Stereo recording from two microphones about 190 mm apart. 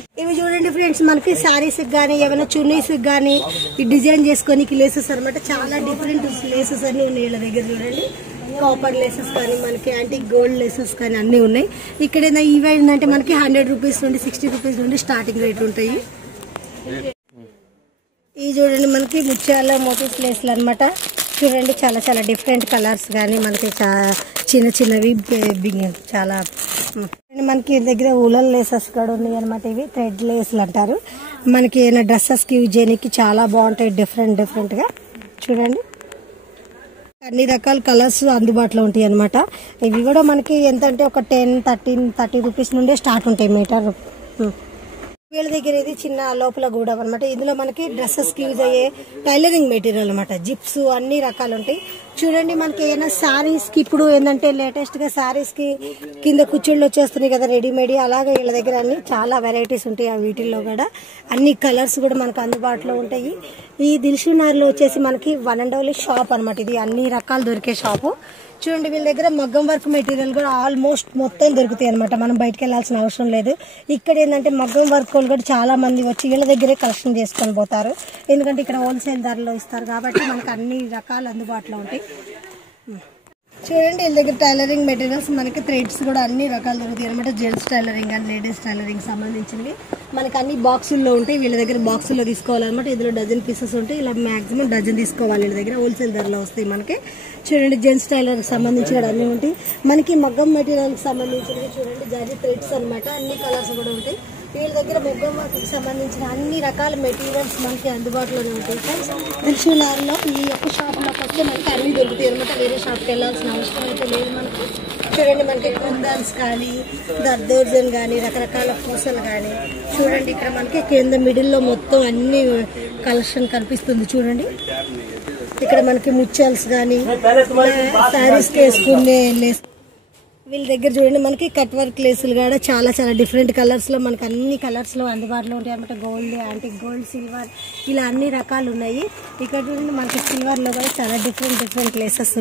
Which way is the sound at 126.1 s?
45° left (ahead or behind).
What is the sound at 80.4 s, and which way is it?
Speech, 45° right (ahead or behind).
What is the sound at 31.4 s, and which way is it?
Speech, 50° right (ahead or behind).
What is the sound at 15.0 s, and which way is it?
Speech, 65° right (ahead or behind).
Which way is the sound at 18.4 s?
60° right (ahead or behind).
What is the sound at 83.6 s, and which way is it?
A woman's voice, 35° left (ahead or behind).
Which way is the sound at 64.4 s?
35° right (ahead or behind).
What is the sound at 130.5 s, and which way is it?
Speech, 35° right (ahead or behind).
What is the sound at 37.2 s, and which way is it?
Speech, 50° right (ahead or behind).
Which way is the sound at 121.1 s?
45° left (ahead or behind).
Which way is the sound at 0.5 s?
55° right (ahead or behind).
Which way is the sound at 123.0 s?
60° left (ahead or behind).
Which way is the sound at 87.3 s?
60° left (ahead or behind).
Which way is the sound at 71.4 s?
40° right (ahead or behind).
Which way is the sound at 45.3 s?
30° right (ahead or behind).